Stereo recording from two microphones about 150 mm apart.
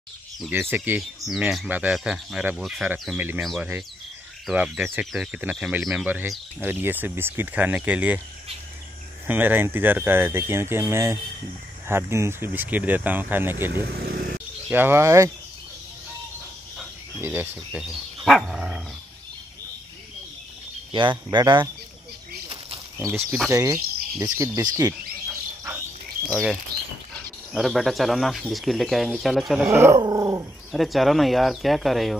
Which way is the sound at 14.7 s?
15° right (ahead or behind).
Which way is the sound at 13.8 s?
80° right.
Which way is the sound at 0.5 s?
15° right (ahead or behind).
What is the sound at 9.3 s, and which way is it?
Speech, 15° right (ahead or behind).